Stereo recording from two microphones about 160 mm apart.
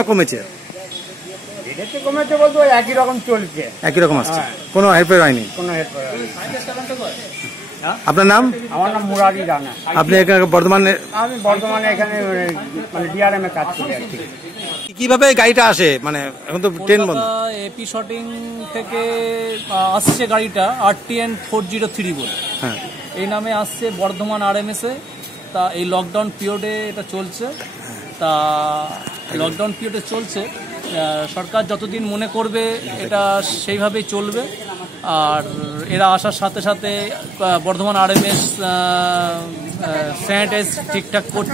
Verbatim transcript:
কমেছে রেটে কমেছে বলতে একই রকম চলছে একই রকম আসছে কোনো হেরফের হয়নি কোনো হেরফের হয়নি আপনার নাম আমার নাম মুরারি রানা আপনি এখানে বর্ধমানে আমি বর্ধমানে এখানে মানে ডিআরএম এ কাজ করি আর কি কিভাবে গাড়িটা আসে মানে এখন তো ট্রেন বন্ধ এপি শটিং থেকে আসছে গাড়িটা আরটিএন ফোর জিরো থ্রি বলে হ্যাঁ এই নামে আসছে বর্ধমান আরএমএস এ তা এই লকডাউন পিরিয়ডে এটা চলছে তা লকডাউন পিরিয়ডে চলছে সরকার যতদিন মনে করবে এটা সেইভাবেই চলবে আর এরা আসার সাথে সাথে বর্ধমান আরএমএস স্যানিটাইজ ঠিকঠাক করছে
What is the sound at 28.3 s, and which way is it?
Speech, centre (ahead or behind).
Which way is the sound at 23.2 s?
Centre (ahead or behind).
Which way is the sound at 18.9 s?
5° right (ahead or behind).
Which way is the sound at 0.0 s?
15° right (ahead or behind).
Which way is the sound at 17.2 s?
40° right (ahead or behind).